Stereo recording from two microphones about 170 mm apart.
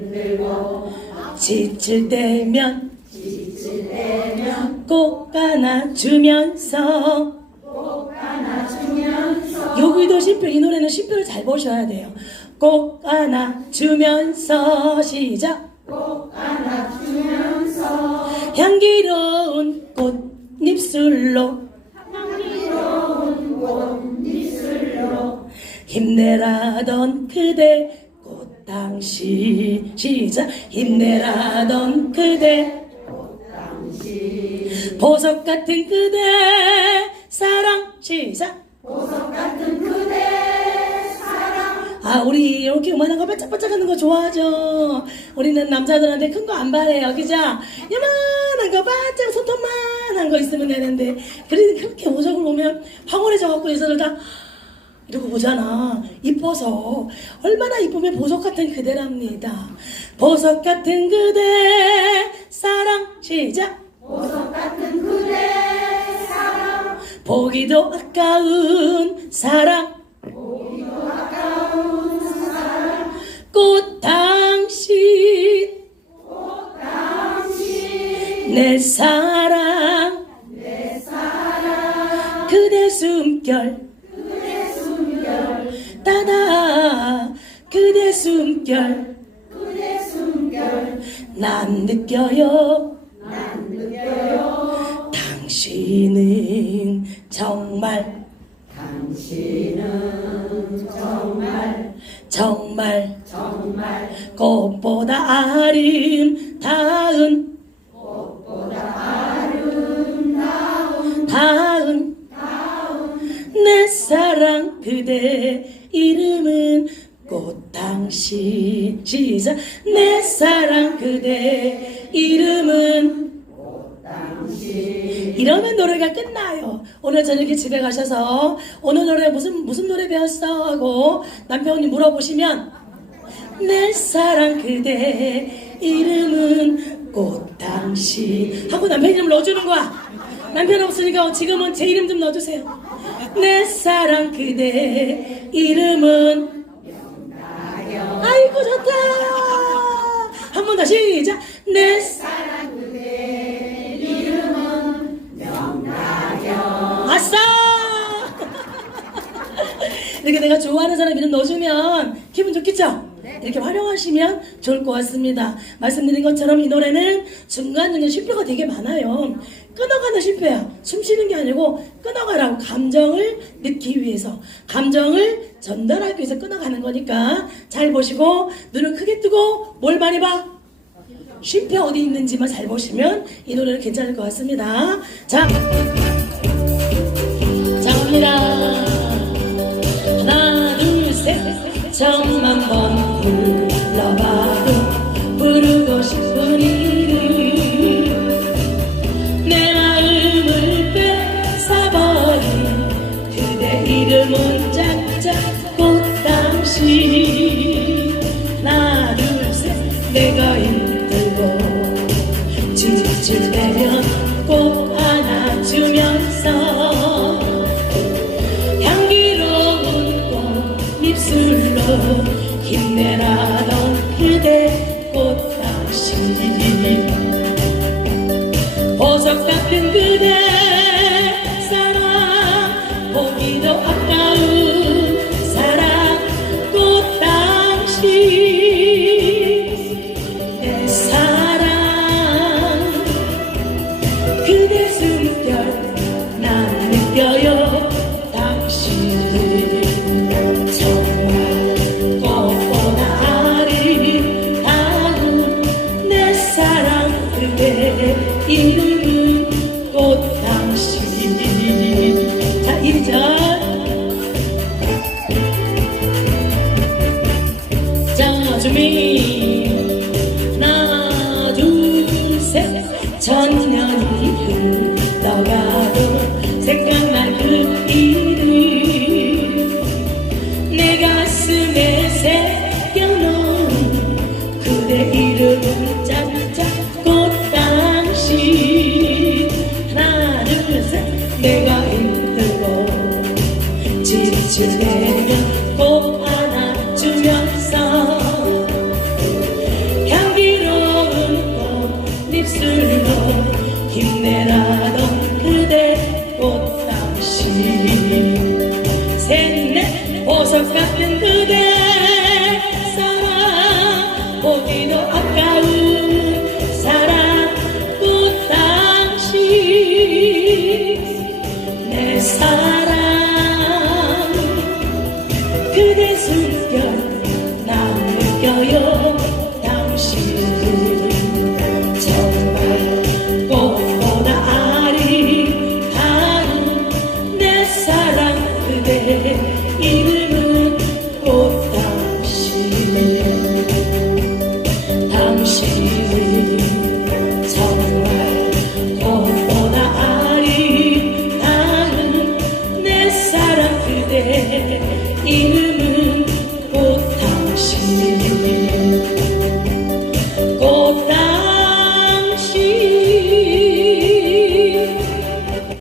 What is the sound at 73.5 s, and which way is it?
Female singing, 30° right (ahead or behind).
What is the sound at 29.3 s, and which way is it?
Music, 30° right (ahead or behind).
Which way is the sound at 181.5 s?
30° right (ahead or behind).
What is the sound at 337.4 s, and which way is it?
Music, 40° right (ahead or behind).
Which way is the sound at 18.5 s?
30° right (ahead or behind).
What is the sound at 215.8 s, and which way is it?
Music, 40° right (ahead or behind).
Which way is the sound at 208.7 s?
40° right (ahead or behind).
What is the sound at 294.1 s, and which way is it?
Music, 40° right (ahead or behind).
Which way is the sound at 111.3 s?
30° right (ahead or behind).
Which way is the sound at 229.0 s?
40° right (ahead or behind).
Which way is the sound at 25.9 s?
30° right (ahead or behind).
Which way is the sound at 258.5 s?
40° right (ahead or behind).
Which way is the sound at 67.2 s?
35° right (ahead or behind).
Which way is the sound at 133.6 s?
35° right (ahead or behind).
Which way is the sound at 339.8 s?
40° right (ahead or behind).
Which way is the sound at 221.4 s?
40° right (ahead or behind).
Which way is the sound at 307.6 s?
40° right (ahead or behind).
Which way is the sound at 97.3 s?
30° right (ahead or behind).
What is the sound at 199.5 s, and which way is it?
Music, 40° right (ahead or behind).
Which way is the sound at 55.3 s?
35° right (ahead or behind).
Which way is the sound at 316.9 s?
40° right (ahead or behind).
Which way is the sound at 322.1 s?
40° right (ahead or behind).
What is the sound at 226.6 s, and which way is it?
Music, 40° right (ahead or behind).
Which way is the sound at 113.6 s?
35° right (ahead or behind).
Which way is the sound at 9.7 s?
30° right (ahead or behind).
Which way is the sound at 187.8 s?
40° right (ahead or behind).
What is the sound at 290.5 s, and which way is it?
Music, 40° right (ahead or behind).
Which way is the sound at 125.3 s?
35° right (ahead or behind).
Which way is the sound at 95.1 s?
30° right (ahead or behind).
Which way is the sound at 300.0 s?
40° right (ahead or behind).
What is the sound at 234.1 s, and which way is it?
Music, 40° right (ahead or behind).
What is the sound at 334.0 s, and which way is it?
Music, 40° right (ahead or behind).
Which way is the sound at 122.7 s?
30° right (ahead or behind).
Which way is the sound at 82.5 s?
35° right (ahead or behind).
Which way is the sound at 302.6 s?
40° right (ahead or behind).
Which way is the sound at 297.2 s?
40° right (ahead or behind).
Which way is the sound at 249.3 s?
40° right (ahead or behind).